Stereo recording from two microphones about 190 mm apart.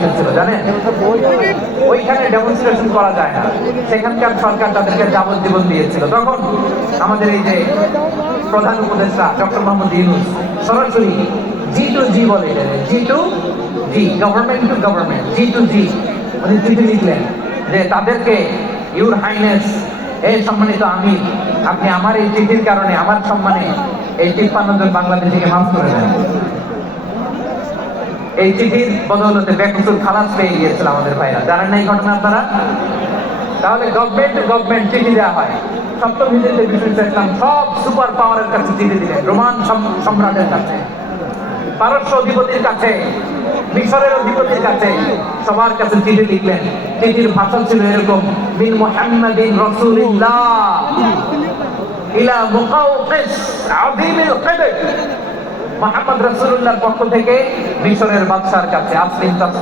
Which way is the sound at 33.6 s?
15° right (ahead or behind).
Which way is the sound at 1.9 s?
15° right (ahead or behind).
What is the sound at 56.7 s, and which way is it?
A man's voice, 10° right (ahead or behind).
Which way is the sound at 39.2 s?
15° right (ahead or behind).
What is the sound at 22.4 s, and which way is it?
A man's voice, 15° right (ahead or behind).